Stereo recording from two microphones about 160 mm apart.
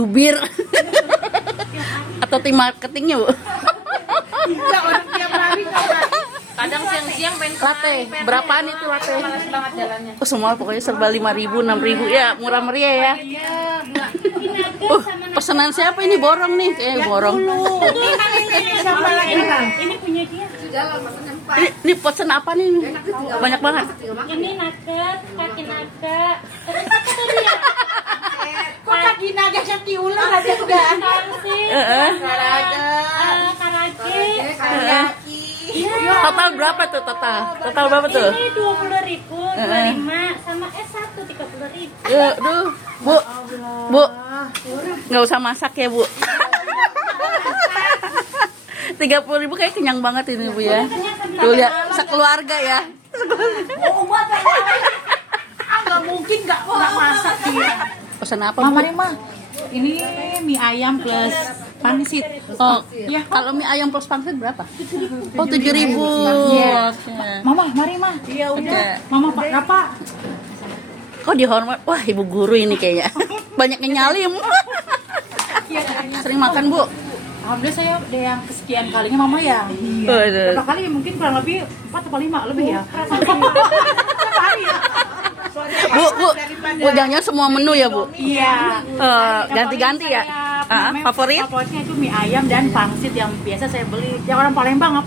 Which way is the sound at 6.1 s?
5° right (ahead or behind).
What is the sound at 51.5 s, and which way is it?
Speech, 20° right (ahead or behind).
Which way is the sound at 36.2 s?
10° right (ahead or behind).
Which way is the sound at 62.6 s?
30° right (ahead or behind).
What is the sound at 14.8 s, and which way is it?
A woman's voice, 20° right (ahead or behind).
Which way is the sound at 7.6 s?
25° right (ahead or behind).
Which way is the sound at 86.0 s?
Centre (ahead or behind).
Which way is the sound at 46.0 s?
10° right (ahead or behind).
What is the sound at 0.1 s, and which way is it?
Speech, 10° left (ahead or behind).